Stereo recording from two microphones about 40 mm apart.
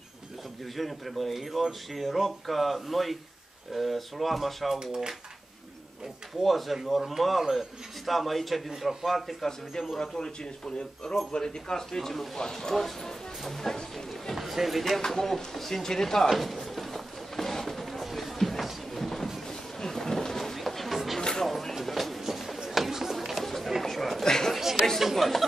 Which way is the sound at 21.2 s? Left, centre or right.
Centre.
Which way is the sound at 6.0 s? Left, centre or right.
Centre.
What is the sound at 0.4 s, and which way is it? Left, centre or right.
Speech, centre.